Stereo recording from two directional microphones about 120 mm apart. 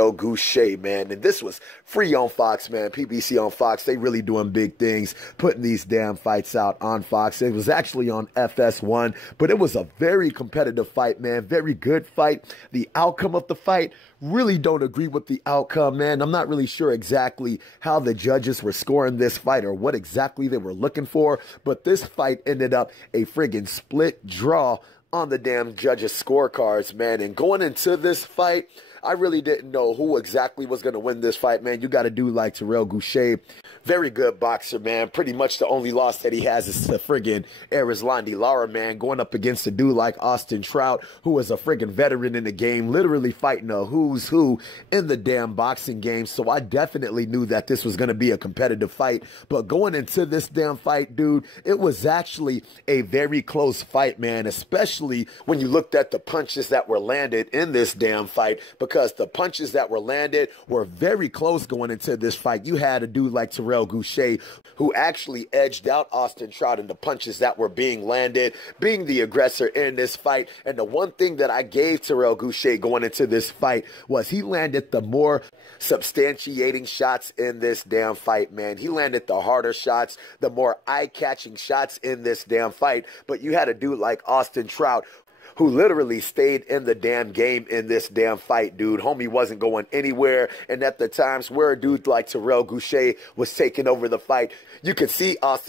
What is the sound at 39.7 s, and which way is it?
Speech, 25° left (ahead or behind).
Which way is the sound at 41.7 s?
35° left (ahead or behind).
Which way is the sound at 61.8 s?
50° left (ahead or behind).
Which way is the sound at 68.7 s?
35° left (ahead or behind).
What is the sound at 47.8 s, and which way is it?
Speech, 40° left (ahead or behind).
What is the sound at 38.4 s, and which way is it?
Speech, 35° left (ahead or behind).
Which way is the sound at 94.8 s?
45° left (ahead or behind).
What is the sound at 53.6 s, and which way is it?
Speech, 35° left (ahead or behind).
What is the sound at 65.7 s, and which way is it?
Speech, 65° left (ahead or behind).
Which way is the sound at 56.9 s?
20° left (ahead or behind).